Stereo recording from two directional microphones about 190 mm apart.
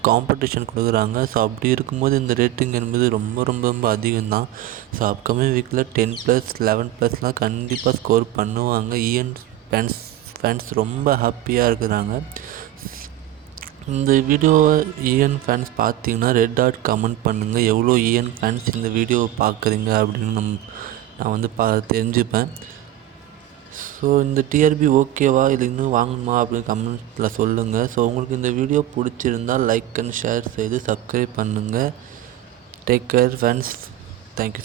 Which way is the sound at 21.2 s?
50° right (ahead or behind).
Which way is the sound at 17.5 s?
50° right (ahead or behind).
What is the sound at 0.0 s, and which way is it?
Speech, 55° right (ahead or behind).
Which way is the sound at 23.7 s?
45° right (ahead or behind).